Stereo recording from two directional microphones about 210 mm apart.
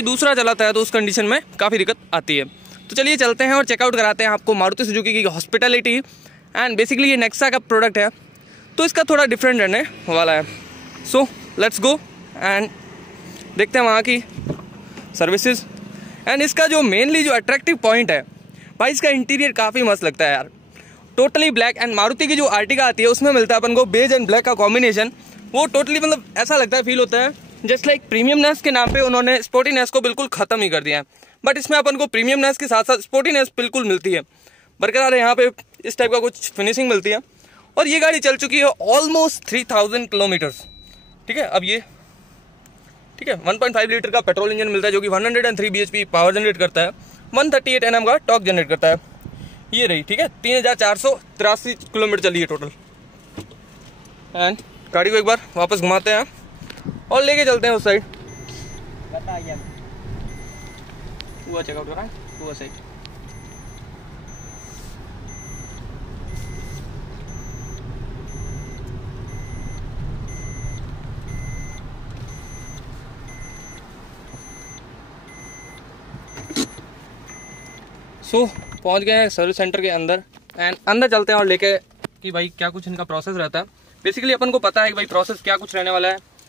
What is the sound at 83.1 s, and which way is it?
Speech, 5° right (ahead or behind).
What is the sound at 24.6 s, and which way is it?
Speech, centre (ahead or behind).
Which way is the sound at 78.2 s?
45° left (ahead or behind).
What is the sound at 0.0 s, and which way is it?
Speech, 5° left (ahead or behind).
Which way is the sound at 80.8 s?
10° left (ahead or behind).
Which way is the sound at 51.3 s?
10° right (ahead or behind).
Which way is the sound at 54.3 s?
25° right (ahead or behind).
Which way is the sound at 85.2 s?
10° right (ahead or behind).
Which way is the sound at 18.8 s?
5° left (ahead or behind).